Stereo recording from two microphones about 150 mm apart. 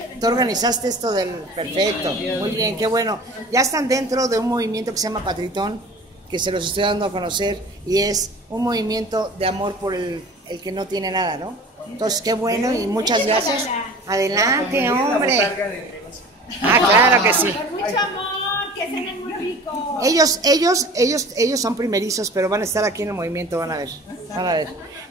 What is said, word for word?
Tú organizaste esto del... Perfecto, muy bien, qué bueno. Ya están dentro de un movimiento que se llama Patritón, que se los estoy dando a conocer, y es un movimiento de amor por el, el que no tiene nada, ¿no? Entonces, qué bueno y muchas gracias. Adelante, hombre. Ah, claro que sí. Con mucho amor, que sean muy ricos. Ellos, ellos, ellos, ellos son primerizos, pero van a estar aquí en el movimiento, van a ver, van a ver.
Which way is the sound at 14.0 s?
20° right (ahead or behind).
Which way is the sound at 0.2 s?
25° right (ahead or behind).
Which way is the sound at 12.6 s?
25° right (ahead or behind).